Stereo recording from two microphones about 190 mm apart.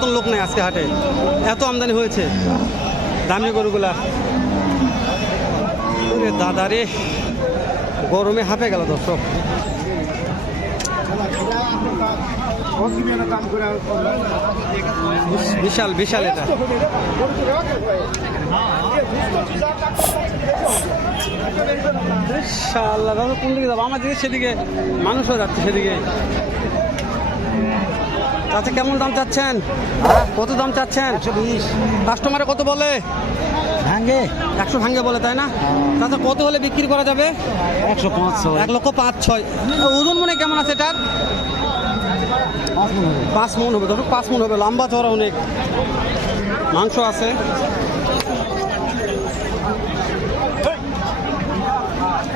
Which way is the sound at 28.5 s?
15° left (ahead or behind).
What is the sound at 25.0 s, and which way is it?
Speech, 10° left (ahead or behind).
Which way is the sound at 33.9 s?
35° left (ahead or behind).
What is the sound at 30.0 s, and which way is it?
Speech, centre (ahead or behind).